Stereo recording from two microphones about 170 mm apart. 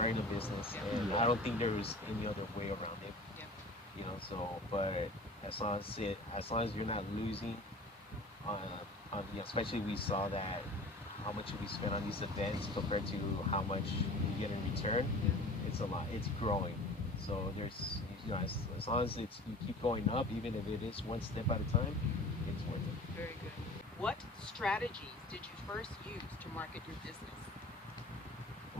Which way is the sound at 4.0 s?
30° left (ahead or behind).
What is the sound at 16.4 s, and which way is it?
Speech, 35° left (ahead or behind).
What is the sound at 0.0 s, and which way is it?
Speech, 35° left (ahead or behind).